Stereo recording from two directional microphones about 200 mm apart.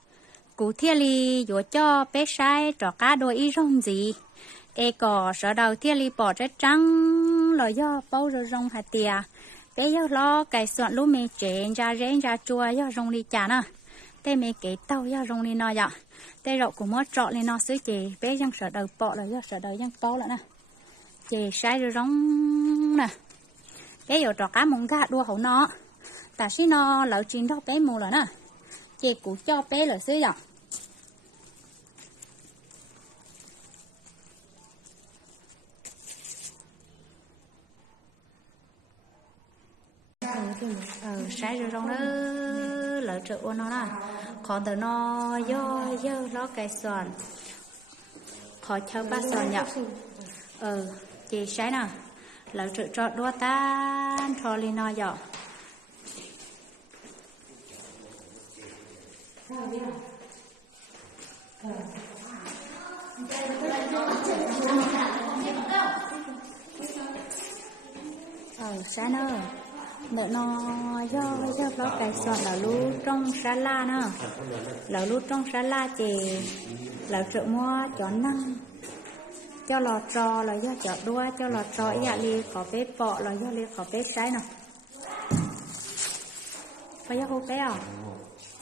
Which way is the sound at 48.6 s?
Centre (ahead or behind).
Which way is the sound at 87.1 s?
10° left (ahead or behind).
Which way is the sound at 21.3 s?
10° left (ahead or behind).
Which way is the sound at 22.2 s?
Centre (ahead or behind).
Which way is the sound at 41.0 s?
Centre (ahead or behind).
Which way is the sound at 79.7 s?
15° left (ahead or behind).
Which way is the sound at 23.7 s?
10° left (ahead or behind).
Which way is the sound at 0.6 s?
5° left (ahead or behind).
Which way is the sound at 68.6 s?
15° left (ahead or behind).